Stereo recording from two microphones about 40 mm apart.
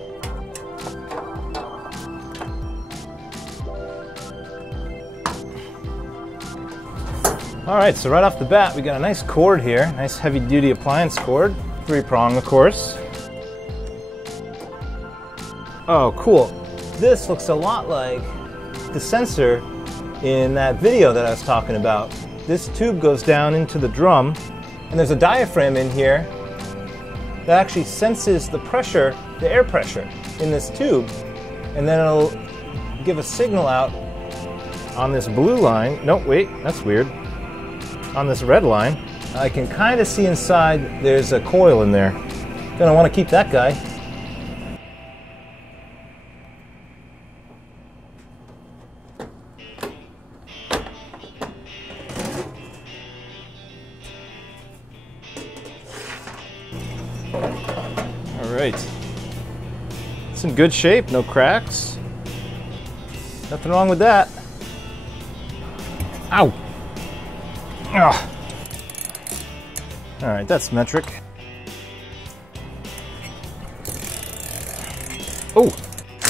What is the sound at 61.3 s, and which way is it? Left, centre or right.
Speech, centre.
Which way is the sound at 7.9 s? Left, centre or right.
Left.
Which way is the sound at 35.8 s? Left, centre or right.
Centre.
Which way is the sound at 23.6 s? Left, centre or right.
Left.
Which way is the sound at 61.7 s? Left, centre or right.
Left.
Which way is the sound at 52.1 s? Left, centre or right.
Centre.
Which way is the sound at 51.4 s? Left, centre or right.
Right.